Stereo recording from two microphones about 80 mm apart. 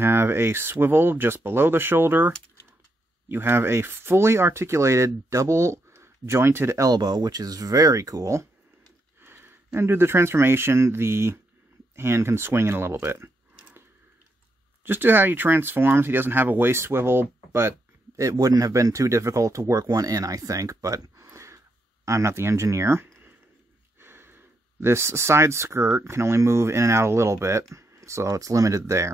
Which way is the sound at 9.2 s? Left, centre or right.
Right.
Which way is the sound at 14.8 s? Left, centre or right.
Right.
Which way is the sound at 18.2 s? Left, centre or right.
Right.